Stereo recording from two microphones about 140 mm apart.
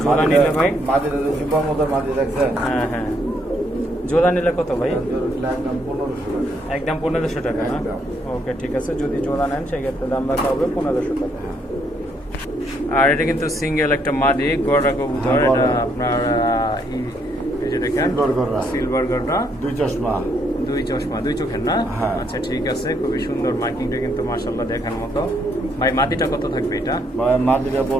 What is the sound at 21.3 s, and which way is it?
Speech, 30° left (ahead or behind).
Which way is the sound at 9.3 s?
15° left (ahead or behind).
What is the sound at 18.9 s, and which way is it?
Speech, 25° left (ahead or behind).